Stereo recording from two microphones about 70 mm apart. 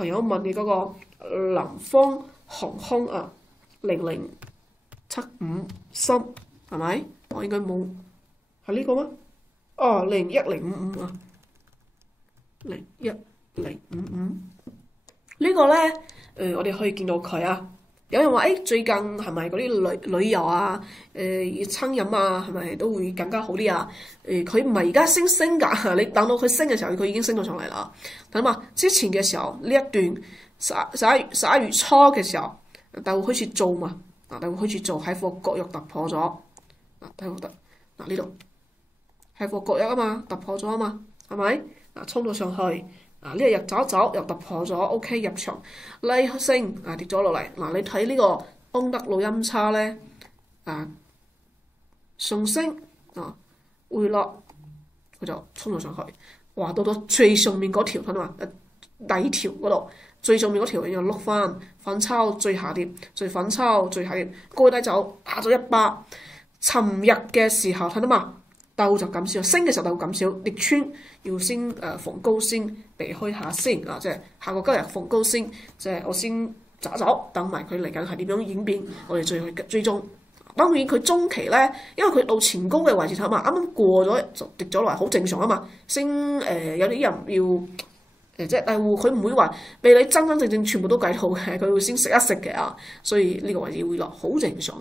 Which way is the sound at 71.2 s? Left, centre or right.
Centre.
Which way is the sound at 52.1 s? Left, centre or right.
Centre.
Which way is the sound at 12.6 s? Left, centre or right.
Centre.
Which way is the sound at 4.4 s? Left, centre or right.
Centre.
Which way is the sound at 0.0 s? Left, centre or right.
Centre.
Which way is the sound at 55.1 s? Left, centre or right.
Centre.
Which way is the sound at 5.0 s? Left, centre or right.
Centre.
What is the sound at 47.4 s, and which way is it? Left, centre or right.
Speech, centre.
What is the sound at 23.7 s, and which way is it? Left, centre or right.
A woman's voice, centre.